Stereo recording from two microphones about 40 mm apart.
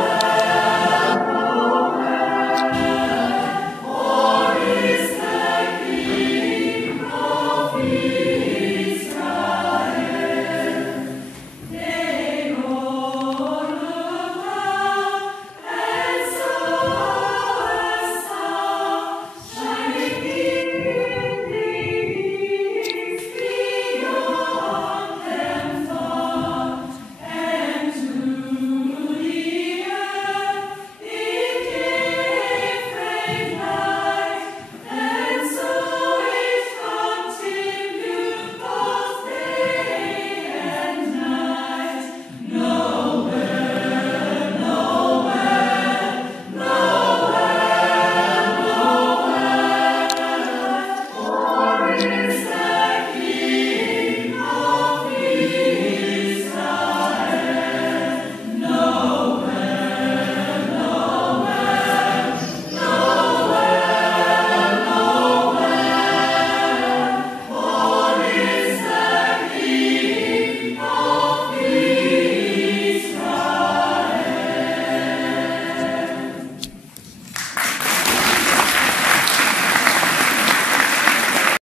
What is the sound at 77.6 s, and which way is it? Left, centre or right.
Applause, centre.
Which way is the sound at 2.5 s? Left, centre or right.
Centre.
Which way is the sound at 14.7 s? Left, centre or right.
Left.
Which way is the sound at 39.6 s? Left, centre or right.
Left.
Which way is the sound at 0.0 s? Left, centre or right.
Centre.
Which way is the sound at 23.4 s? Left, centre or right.
Centre.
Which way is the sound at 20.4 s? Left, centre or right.
Centre.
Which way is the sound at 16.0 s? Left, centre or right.
Centre.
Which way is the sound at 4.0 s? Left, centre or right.
Left.